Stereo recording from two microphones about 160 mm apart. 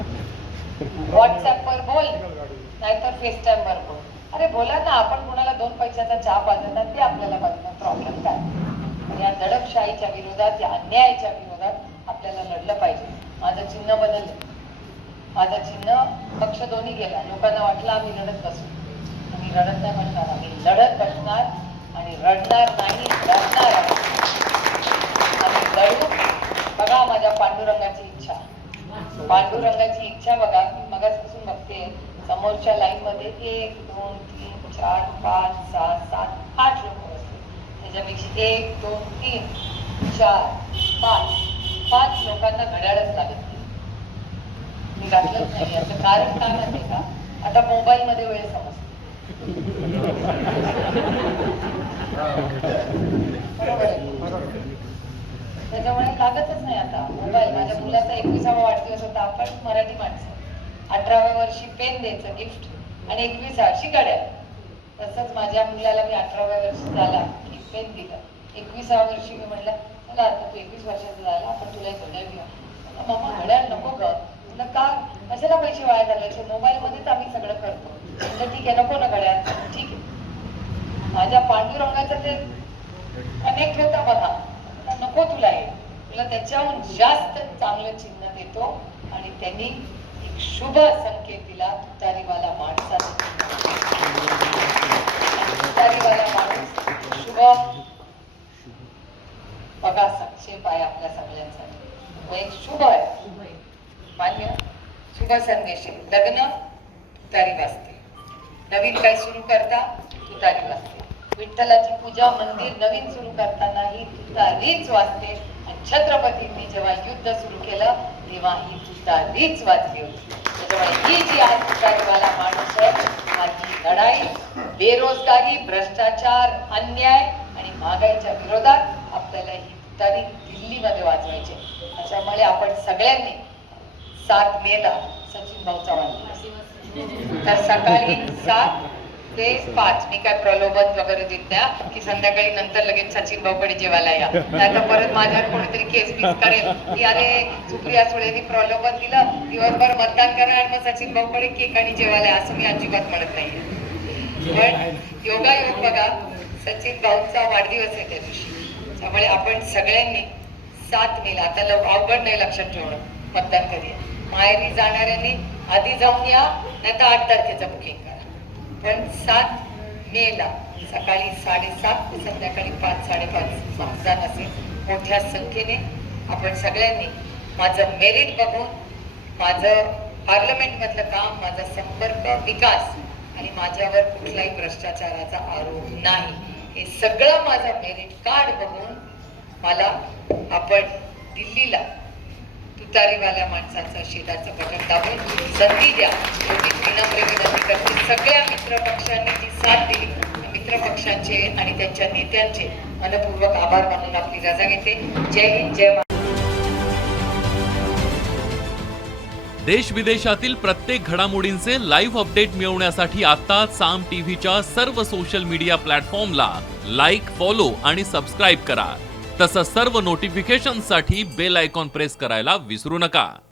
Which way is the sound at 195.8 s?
85° left.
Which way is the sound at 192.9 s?
75° left (ahead or behind).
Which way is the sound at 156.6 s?
75° left (ahead or behind).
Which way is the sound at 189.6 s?
75° left (ahead or behind).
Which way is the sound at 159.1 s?
80° left.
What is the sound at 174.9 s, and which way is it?
A woman's voice, 85° left.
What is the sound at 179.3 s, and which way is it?
A man's voice, 80° left.